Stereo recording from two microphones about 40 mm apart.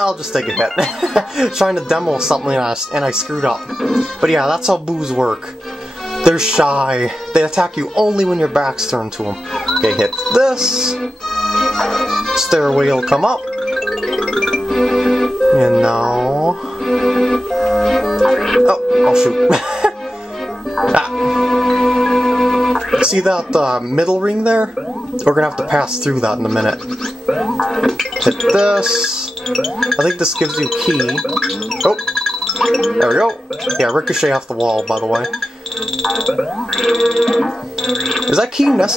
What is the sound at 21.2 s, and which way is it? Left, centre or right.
Music, centre.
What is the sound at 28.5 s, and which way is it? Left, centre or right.
Speech, centre.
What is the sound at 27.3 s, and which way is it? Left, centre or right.
Music, centre.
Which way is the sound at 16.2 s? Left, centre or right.
Centre.